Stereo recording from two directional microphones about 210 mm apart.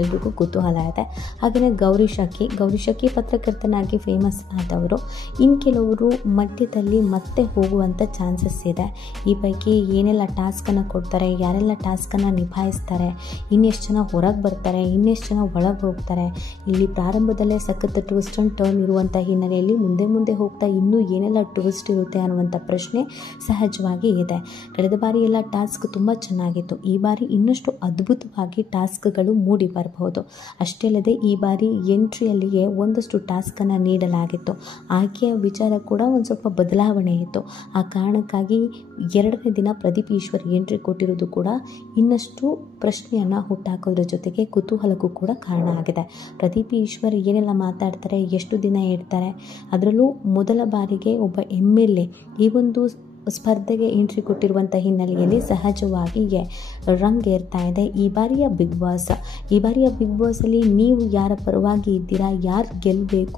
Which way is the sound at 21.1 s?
20° left (ahead or behind).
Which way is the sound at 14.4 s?
Centre (ahead or behind).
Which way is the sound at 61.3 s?
Centre (ahead or behind).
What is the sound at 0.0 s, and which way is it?
Speech, centre (ahead or behind).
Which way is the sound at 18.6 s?
Centre (ahead or behind).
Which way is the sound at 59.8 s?
Centre (ahead or behind).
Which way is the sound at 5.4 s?
20° left (ahead or behind).